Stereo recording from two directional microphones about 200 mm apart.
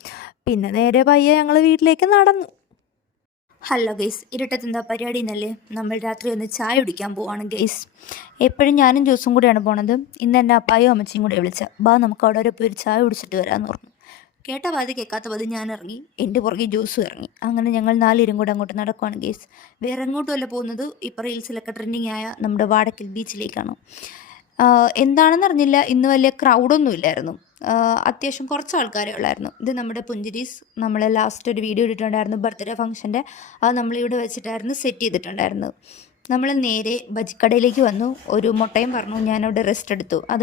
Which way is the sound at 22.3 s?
40° left (ahead or behind).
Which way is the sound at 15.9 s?
45° left (ahead or behind).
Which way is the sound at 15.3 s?
Centre (ahead or behind).